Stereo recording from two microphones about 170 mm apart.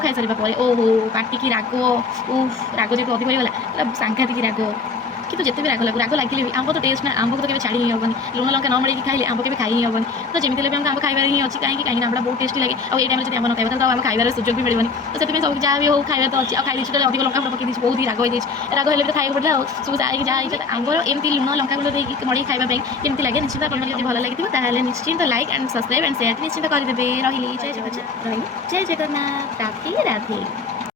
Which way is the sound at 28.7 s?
15° right (ahead or behind).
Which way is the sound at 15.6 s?
20° right (ahead or behind).